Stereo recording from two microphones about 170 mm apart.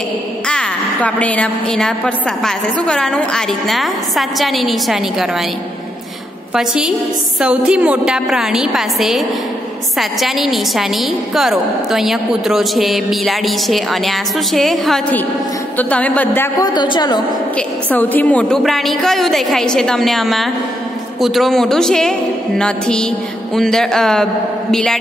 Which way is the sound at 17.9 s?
10° left (ahead or behind).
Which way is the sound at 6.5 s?
5° right (ahead or behind).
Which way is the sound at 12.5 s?
Centre (ahead or behind).